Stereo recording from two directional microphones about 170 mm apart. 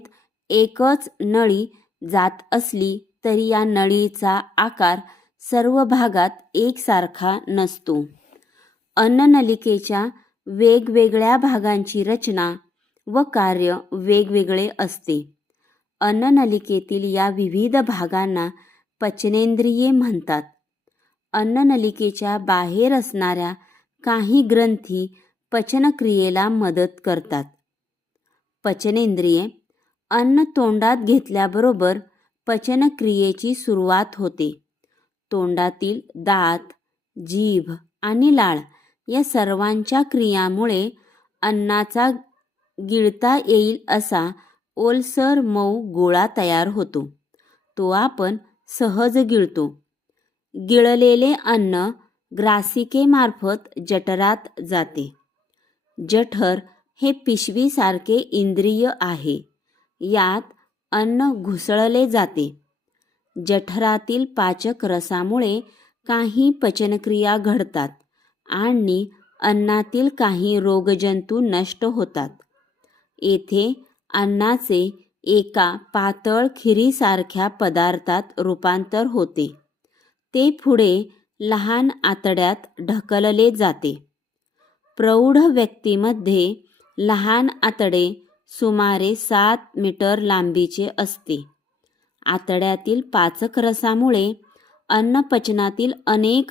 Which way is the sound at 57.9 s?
20° left (ahead or behind).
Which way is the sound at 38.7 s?
20° left (ahead or behind).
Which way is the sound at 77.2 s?
25° left (ahead or behind).